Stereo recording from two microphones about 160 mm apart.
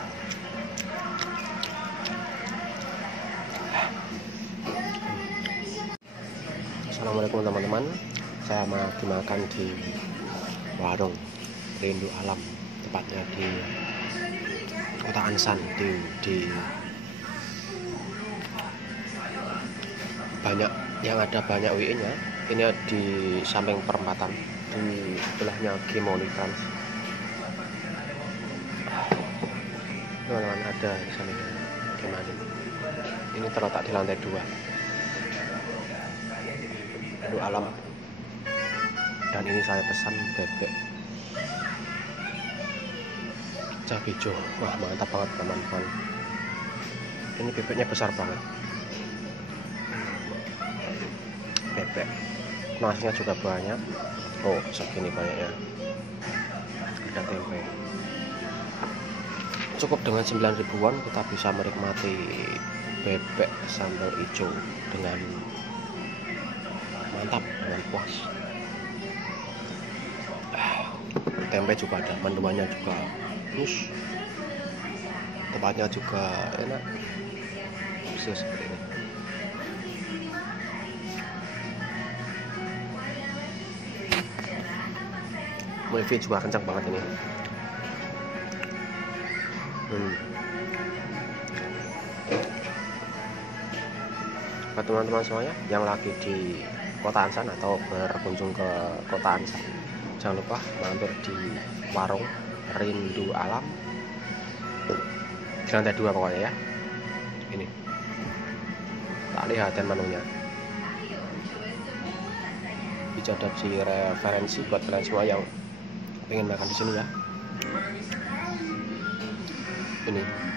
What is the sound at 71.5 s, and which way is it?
A man's voice, 55° right (ahead or behind).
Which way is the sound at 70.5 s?
50° right (ahead or behind).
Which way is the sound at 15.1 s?
50° right (ahead or behind).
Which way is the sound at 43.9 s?
45° right (ahead or behind).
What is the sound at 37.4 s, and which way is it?
A man's voice, 10° left (ahead or behind).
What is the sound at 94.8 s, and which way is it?
Speech, 5° right (ahead or behind).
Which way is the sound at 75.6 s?
45° right (ahead or behind).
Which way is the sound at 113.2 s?
35° right (ahead or behind).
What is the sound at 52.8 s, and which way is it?
Speech, 10° right (ahead or behind).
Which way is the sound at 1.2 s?
35° right (ahead or behind).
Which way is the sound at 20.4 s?
50° right (ahead or behind).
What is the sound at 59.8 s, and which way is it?
Speech, 35° right (ahead or behind).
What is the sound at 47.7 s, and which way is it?
Speech, 5° right (ahead or behind).